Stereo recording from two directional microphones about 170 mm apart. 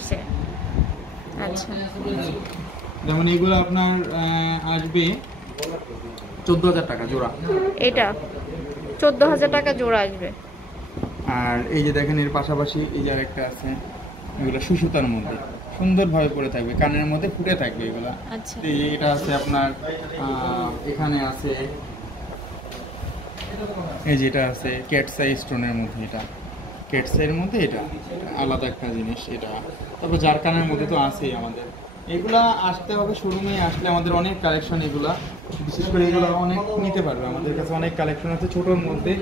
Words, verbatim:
আচ্ছা যেমন এগুলো আপনার আসবে চোদ্দ হাজার টাকা জোড়া, এটা চোদ্দ হাজার টাকা জোড়া আসবে। আর এই যে দেখেন এর পাশাপাশি এই যে আরেকটা আছে, এগুলো সুসুতার মধ্যে সুন্দরভাবে পরে থাকবে, কানের মধ্যে ফুটে থাকবে এগুলা। আচ্ছা এই যে এটা আছে আপনার এখানে আছে, এই যে এটা আছে ক্যাটসাই স্টোনের মধ্যে, এটা ক্যাটসাইয়ের মধ্যে, এটা আলাদা একটা জিনিস এটা। তারপর জারকানের মধ্যে তো আছেই আমাদের, এগুলা আসতে হবে শোরুমে, আসলে আমাদের অনেক কালেকশন, এগুলা বিশেষ করে এগুলো অনেক নিতে পারবে, আমাদের কাছে অনেক কালেকশন আছে ছোটোর মধ্যে।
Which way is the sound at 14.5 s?
50° left (ahead or behind).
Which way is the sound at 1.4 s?
25° left (ahead or behind).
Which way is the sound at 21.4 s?
25° left (ahead or behind).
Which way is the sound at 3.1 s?
30° left (ahead or behind).